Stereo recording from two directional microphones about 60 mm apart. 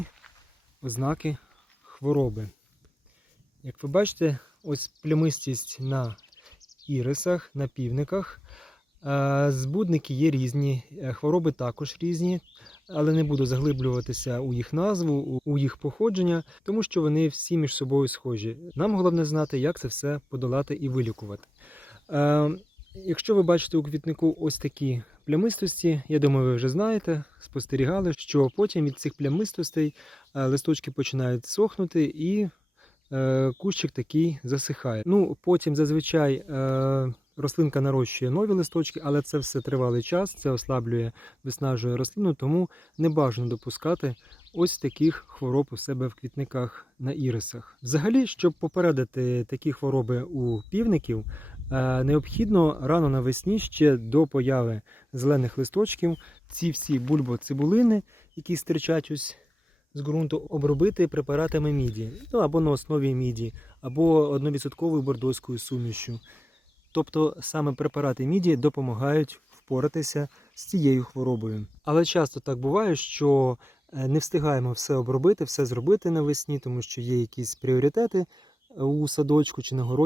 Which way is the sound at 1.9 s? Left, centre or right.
Centre.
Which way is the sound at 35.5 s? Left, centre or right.
Right.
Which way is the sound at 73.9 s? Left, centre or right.
Right.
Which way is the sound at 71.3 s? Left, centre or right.
Right.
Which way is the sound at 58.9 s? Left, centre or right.
Centre.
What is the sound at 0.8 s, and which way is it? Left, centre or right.
Speech, right.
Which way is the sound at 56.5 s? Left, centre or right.
Right.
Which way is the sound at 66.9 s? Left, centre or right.
Right.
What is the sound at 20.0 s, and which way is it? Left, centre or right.
Speech, right.